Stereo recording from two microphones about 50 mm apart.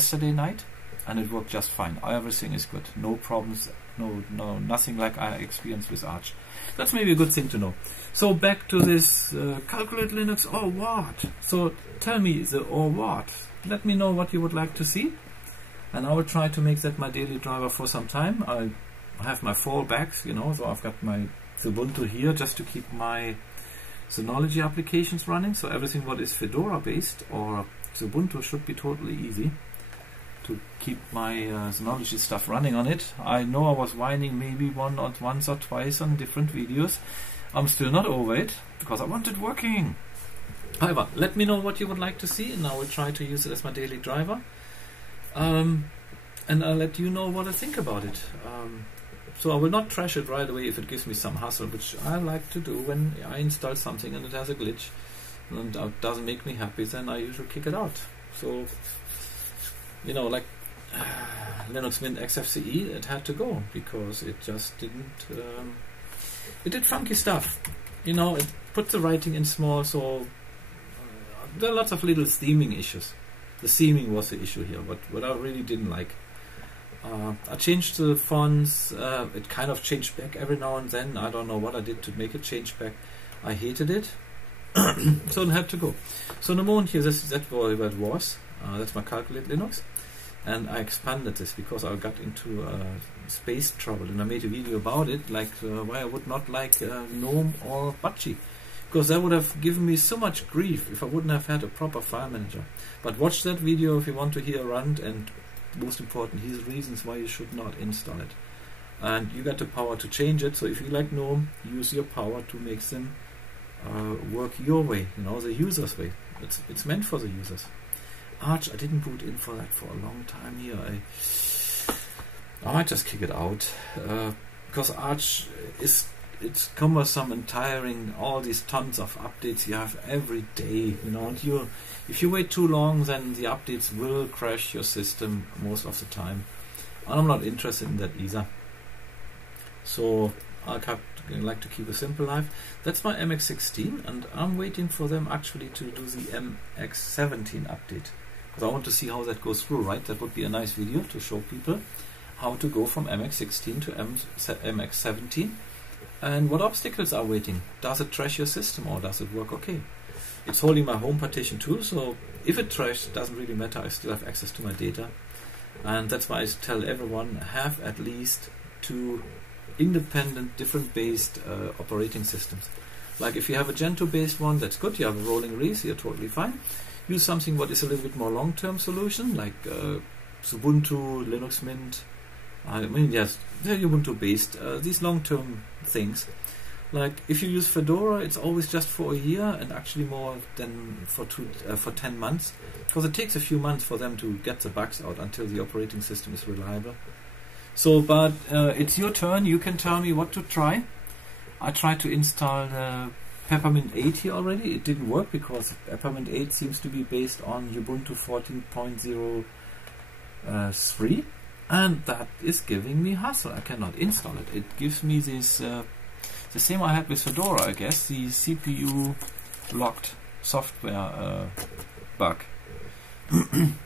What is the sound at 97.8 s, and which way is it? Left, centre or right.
Speech, left.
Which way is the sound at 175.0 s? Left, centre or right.
Centre.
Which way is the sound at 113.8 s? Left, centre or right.
Left.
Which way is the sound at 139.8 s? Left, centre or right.
Left.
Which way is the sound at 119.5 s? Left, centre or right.
Left.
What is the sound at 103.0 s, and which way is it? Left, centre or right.
Speech, left.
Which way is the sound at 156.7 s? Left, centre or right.
Left.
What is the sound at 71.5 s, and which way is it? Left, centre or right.
Speech, left.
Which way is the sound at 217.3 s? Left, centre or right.
Left.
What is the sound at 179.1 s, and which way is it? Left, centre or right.
Speech, left.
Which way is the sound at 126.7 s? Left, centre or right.
Left.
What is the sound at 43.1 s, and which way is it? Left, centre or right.
Speech, left.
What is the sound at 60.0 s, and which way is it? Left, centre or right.
A man's voice, left.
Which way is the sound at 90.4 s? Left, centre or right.
Left.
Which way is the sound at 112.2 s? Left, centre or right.
Left.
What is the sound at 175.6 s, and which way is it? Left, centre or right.
Speech, left.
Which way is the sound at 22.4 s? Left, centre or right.
Left.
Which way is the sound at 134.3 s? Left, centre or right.
Left.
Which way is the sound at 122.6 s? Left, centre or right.
Left.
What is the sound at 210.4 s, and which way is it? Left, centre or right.
Speech, left.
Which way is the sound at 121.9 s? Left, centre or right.
Left.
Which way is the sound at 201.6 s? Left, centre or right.
Left.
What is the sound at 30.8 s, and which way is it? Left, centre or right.
Speech, left.